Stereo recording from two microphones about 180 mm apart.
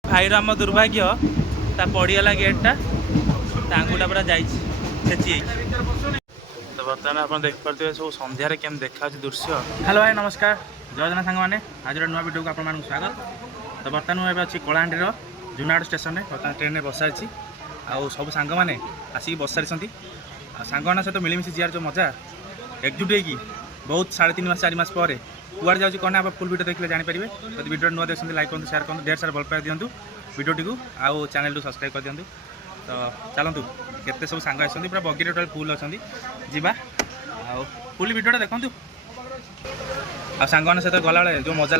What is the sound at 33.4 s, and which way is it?
A man's voice, 10° left (ahead or behind).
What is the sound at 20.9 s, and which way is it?
A man's voice, 15° left (ahead or behind).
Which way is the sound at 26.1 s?
10° left (ahead or behind).